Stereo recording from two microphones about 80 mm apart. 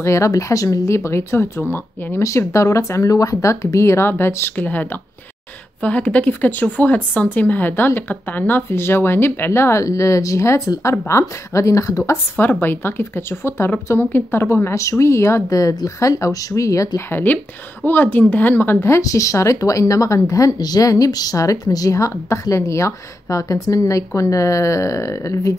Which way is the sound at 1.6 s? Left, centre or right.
Left.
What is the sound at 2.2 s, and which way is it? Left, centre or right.
Speech, left.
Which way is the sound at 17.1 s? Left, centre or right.
Left.